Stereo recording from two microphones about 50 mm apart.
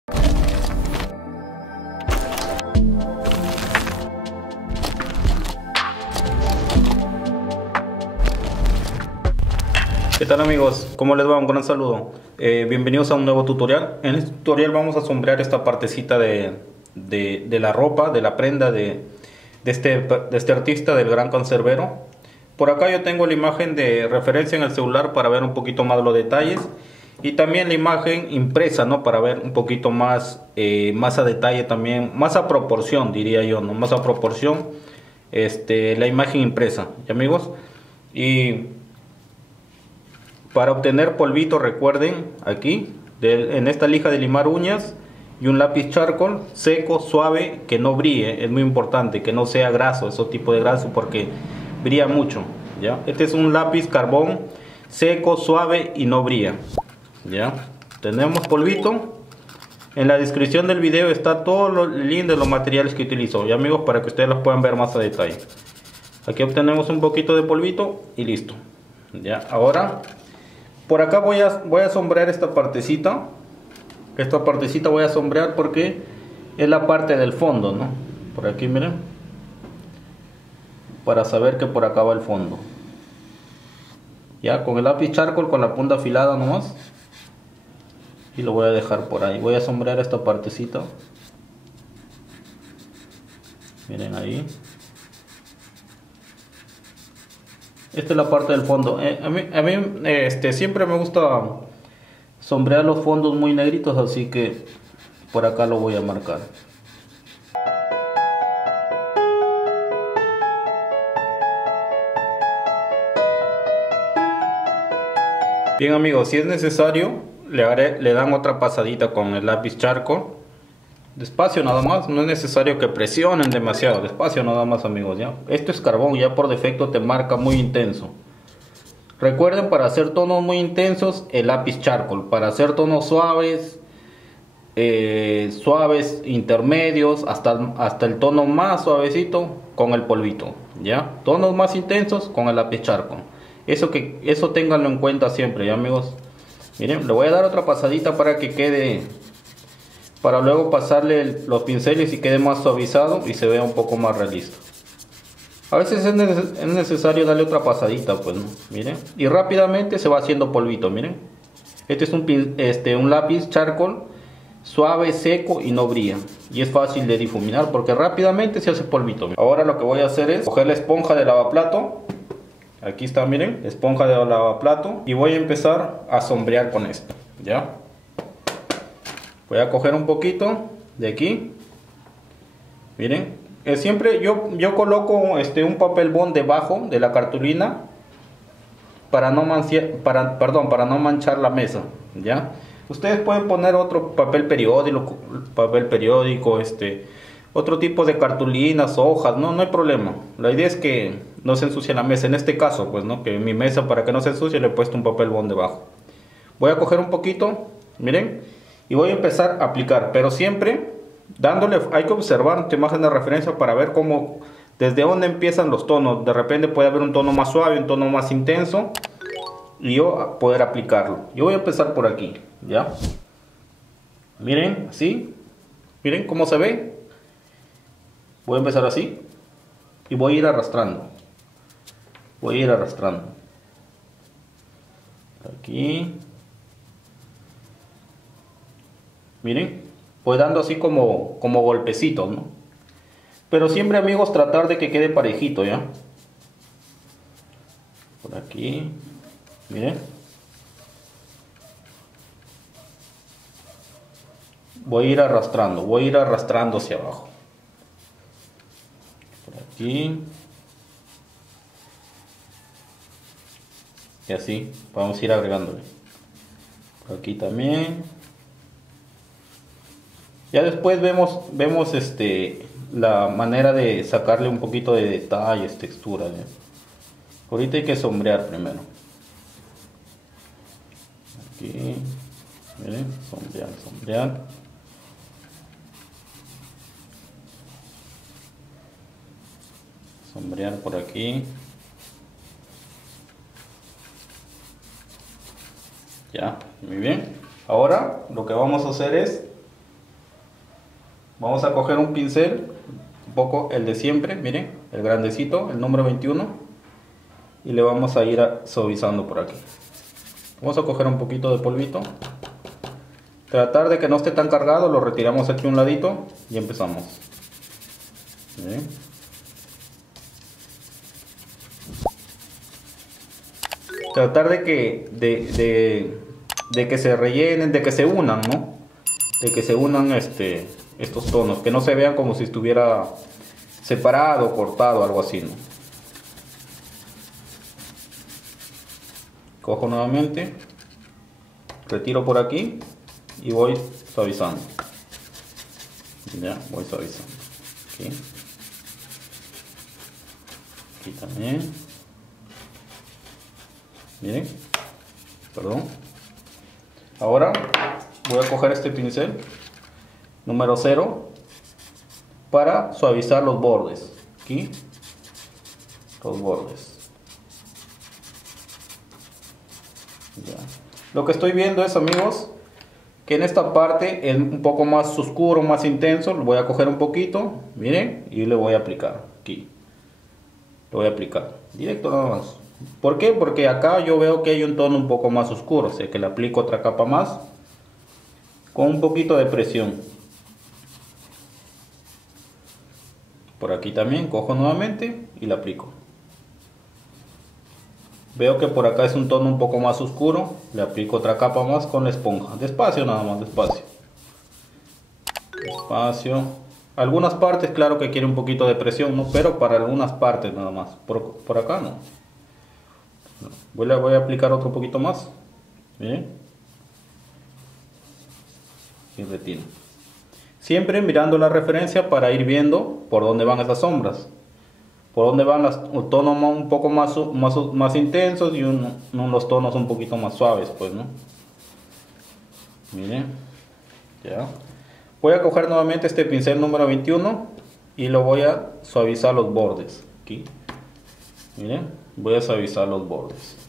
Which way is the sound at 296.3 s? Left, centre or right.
Centre.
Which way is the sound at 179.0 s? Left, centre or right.
Left.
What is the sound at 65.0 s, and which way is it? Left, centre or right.
A man's voice, centre.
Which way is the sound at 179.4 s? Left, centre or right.
Centre.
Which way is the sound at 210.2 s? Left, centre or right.
Centre.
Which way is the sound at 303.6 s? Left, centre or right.
Centre.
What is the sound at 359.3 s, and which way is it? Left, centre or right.
Speech, left.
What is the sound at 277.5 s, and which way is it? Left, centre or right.
Speech, centre.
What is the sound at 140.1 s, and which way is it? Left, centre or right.
A man's voice, centre.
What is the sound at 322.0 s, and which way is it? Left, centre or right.
Plop, centre.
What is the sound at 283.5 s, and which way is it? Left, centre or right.
A man's voice, centre.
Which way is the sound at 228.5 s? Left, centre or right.
Centre.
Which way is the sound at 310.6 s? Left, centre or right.
Centre.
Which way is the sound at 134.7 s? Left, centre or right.
Centre.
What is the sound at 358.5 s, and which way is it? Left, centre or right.
Speech, centre.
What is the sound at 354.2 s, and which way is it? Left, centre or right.
Rub, centre.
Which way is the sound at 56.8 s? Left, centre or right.
Centre.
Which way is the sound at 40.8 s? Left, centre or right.
Centre.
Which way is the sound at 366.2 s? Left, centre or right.
Centre.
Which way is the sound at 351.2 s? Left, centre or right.
Centre.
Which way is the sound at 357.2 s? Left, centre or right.
Centre.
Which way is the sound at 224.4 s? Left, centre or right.
Centre.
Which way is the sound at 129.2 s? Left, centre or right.
Centre.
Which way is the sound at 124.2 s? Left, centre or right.
Centre.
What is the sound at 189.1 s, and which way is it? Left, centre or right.
A man's voice, centre.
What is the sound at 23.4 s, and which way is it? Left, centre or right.
A man's voice, centre.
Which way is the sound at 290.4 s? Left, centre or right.
Centre.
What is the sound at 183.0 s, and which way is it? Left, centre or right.
Sanding, centre.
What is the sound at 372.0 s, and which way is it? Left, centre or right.
Speech, centre.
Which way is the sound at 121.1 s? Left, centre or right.
Centre.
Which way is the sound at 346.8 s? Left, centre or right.
Centre.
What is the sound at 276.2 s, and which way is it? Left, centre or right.
Rub, centre.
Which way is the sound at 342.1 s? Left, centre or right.
Centre.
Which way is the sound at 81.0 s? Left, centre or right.
Centre.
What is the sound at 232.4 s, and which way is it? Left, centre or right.
Speech, centre.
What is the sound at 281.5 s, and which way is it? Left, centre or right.
Rub, centre.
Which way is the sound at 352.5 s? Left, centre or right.
Centre.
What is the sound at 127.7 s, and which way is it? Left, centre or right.
Speech, centre.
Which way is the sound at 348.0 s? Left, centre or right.
Centre.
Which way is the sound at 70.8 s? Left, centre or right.
Centre.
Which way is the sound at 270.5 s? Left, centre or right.
Centre.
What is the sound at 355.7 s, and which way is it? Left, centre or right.
Speech, left.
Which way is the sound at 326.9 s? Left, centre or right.
Centre.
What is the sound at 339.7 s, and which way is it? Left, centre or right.
Speech, centre.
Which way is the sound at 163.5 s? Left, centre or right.
Centre.